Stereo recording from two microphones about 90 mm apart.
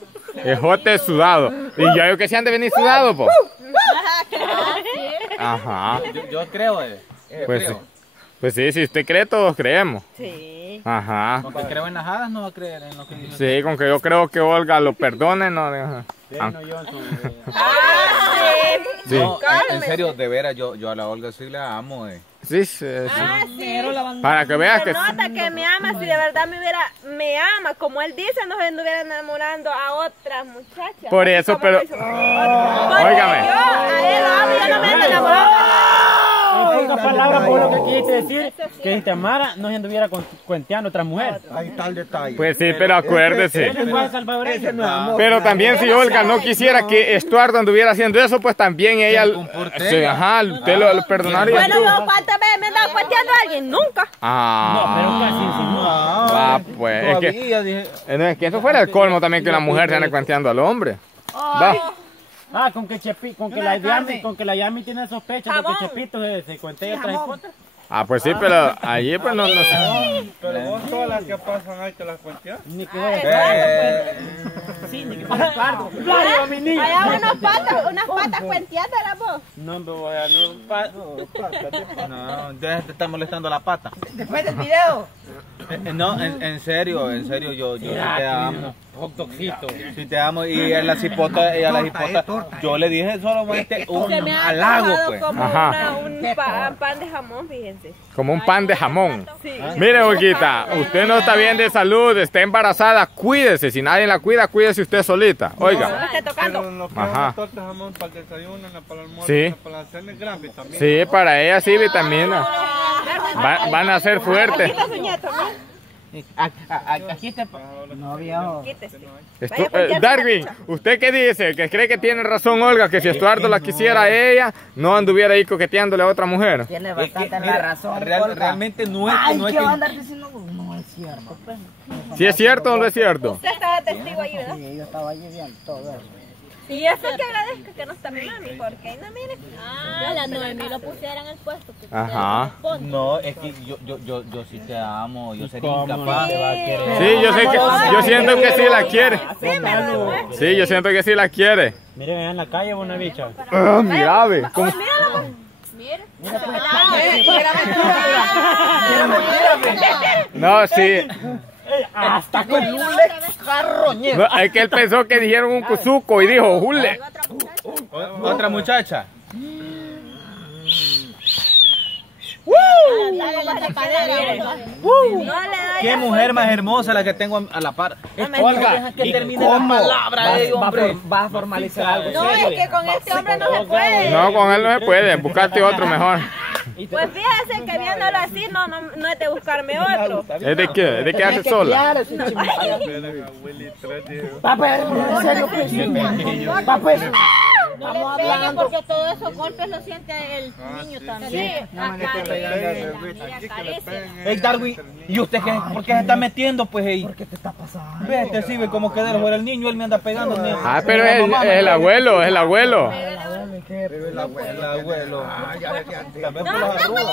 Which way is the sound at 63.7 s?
30° left (ahead or behind).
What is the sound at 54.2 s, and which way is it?
Speech, 5° right (ahead or behind).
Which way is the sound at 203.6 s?
5° right (ahead or behind).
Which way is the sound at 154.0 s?
30° right (ahead or behind).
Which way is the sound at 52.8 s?
Centre (ahead or behind).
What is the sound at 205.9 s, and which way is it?
Speech, 5° left (ahead or behind).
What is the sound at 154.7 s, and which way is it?
Speech, 35° left (ahead or behind).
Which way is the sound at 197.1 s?
60° right (ahead or behind).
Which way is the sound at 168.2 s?
25° right (ahead or behind).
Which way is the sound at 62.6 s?
40° left (ahead or behind).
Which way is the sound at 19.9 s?
5° left (ahead or behind).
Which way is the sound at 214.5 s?
25° left (ahead or behind).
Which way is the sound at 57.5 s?
25° left (ahead or behind).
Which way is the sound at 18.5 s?
20° right (ahead or behind).